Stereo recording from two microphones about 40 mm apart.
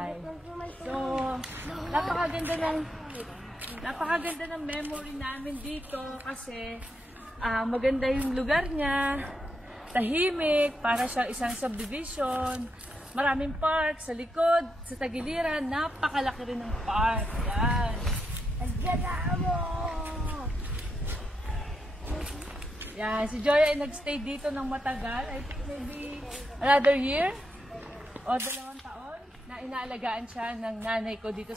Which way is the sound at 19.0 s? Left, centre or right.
Centre.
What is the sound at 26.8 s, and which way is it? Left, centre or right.
A woman's voice, right.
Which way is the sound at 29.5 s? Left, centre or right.
Right.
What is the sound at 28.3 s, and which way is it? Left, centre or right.
Speech, right.